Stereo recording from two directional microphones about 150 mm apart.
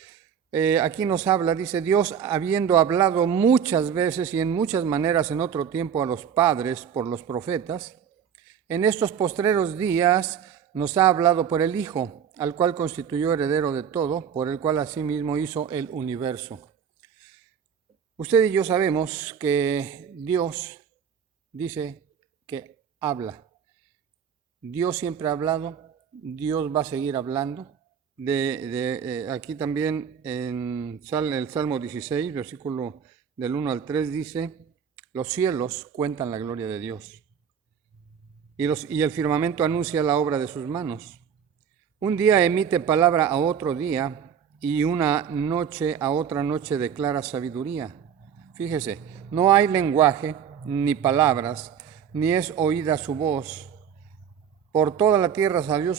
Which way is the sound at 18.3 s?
15° right (ahead or behind).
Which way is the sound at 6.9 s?
25° right (ahead or behind).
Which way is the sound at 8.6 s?
15° right (ahead or behind).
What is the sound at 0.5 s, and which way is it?
Speech, 15° right (ahead or behind).